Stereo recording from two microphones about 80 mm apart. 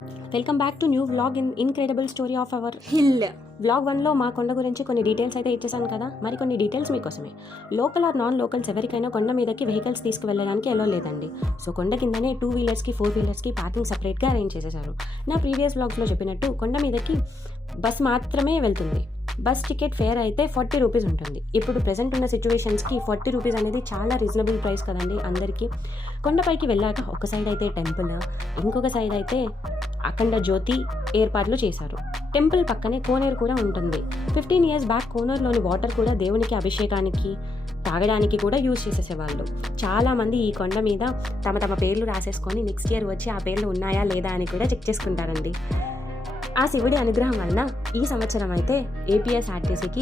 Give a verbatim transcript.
Welcome back to new vlog in incredible story of our hill. Vlog వన్లో మా కొండ గురించి కొన్ని డీటెయిల్స్ అయితే ఇచ్చేసాను కదా, మరి కొన్ని డీటెయిల్స్ మీకోసమే. లోకల్ ఆర్ నాన్ లోకల్స్ ఎవరికైనా కొండ మీదకి వెహికల్స్ తీసుకువెళ్ళడానికి ఎలో లేదండి. సో కొండ కిందనే టూ వీలర్స్కి ఫోర్ వీలర్స్కి పార్కింగ్ సపరేట్గా అరేంజ్ చేసేసారు. నా ప్రీవియస్ వ్లాగ్స్లో చెప్పినట్టు కొండ మీదకి బస్ మాత్రమే వెళ్తుంది. బస్ టికెట్ ఫేర్ అయితే ఫార్టీ రూపీస్ ఉంటుంది. ఇప్పుడు ప్రెసెంట్ ఉన్న సిచ్యువేషన్స్కి ఫార్టీ రూపీస్ అనేది చాలా రీజనబుల్ ప్రైస్ కదండి అందరికీ. కొండపైకి వెళ్ళాక ఒక సైడ్ అయితే టెంపుల్, ఇంకొక సైడ్ అయితే అఖండ జ్యోతి ఏర్పాట్లు చేశారు. టెంపుల్ పక్కనే కోనేరు కూడా ఉంటుంది. ఫిఫ్టీన్ ఇయర్స్ బ్యాక్ కోనేరులోని వాటర్ కూడా దేవునికి అభిషేకానికి తాగడానికి కూడా యూజ్ చేసేసేవాళ్ళు. చాలామంది ఈ కొండ మీద తమ తమ పేర్లు రాసేసుకొని నెక్స్ట్ ఇయర్ వచ్చి ఆ పేర్లు ఉన్నాయా లేదా అని కూడా చెక్ చేసుకుంటారండి. ఆ శివుడి అనుగ్రహం వలన ఈ సంవత్సరం అయితే ఏపీఎస్ఆర్టీసీకి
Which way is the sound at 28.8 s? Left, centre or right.
Left.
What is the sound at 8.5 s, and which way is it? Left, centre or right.
Speech, left.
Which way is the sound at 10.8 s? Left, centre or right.
Left.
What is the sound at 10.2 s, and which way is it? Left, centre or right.
Speech, left.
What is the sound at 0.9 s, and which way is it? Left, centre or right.
Speech, left.